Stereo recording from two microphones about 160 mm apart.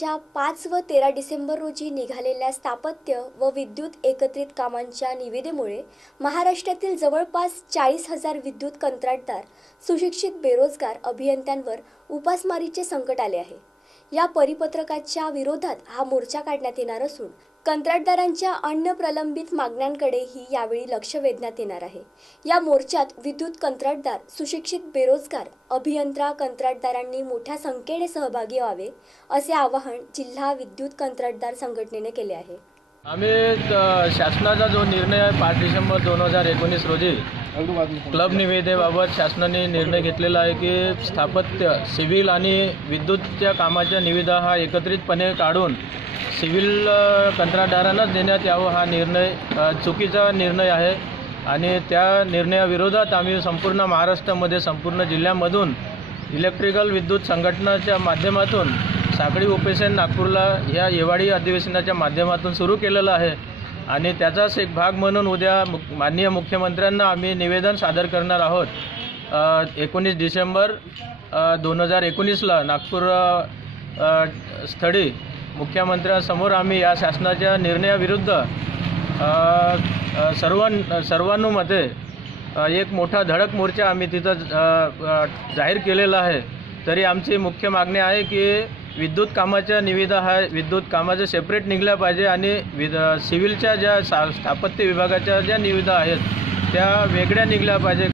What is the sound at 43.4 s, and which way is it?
Speech, 20° left (ahead or behind).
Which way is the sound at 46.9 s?
30° left (ahead or behind).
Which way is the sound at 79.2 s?
20° left (ahead or behind).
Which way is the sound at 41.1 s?
35° left (ahead or behind).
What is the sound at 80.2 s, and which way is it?
A man's voice, 20° left (ahead or behind).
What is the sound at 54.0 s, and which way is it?
Speech, 25° left (ahead or behind).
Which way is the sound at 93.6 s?
15° left (ahead or behind).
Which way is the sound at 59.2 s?
20° left (ahead or behind).